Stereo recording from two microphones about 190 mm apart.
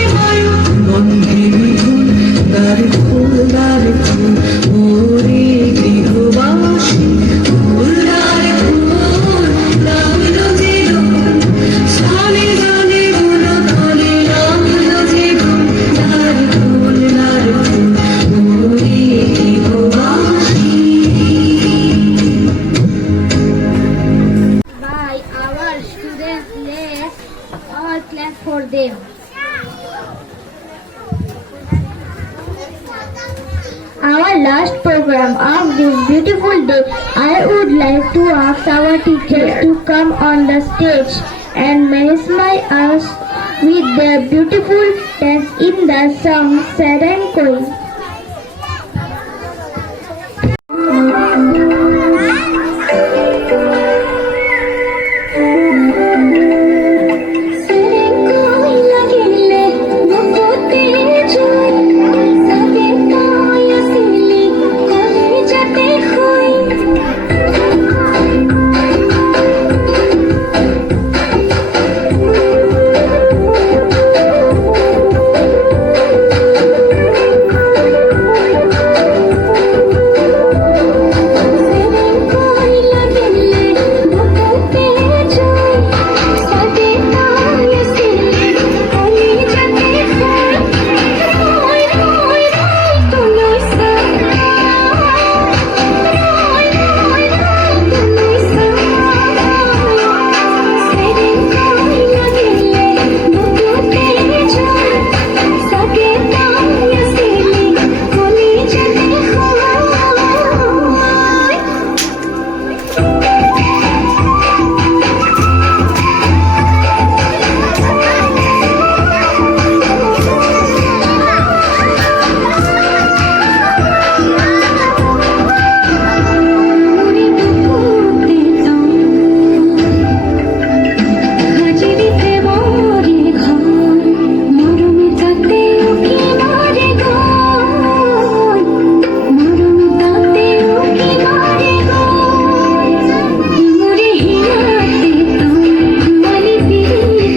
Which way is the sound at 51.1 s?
60° right (ahead or behind).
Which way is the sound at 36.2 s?
60° right (ahead or behind).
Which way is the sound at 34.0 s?
60° right (ahead or behind).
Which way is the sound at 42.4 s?
60° right (ahead or behind).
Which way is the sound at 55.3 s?
60° right (ahead or behind).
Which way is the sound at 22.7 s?
65° right (ahead or behind).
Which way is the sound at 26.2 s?
60° right (ahead or behind).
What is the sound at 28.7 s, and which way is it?
Children playing, 60° right (ahead or behind).